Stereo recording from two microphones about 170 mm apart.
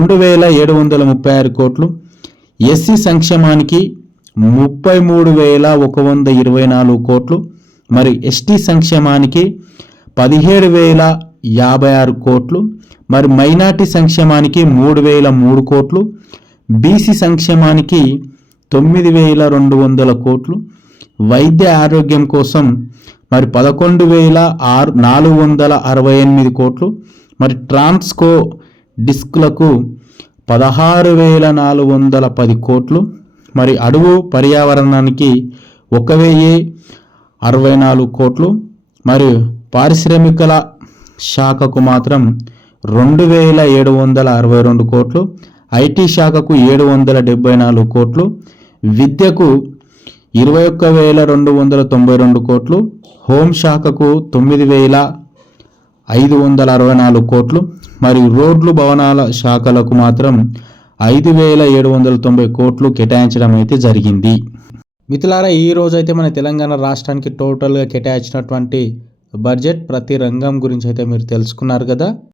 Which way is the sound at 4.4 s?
5° left (ahead or behind).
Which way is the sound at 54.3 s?
15° left (ahead or behind).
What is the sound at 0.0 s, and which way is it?
Speech, 15° left (ahead or behind).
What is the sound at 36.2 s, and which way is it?
Speech, 20° left (ahead or behind).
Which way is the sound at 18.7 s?
15° left (ahead or behind).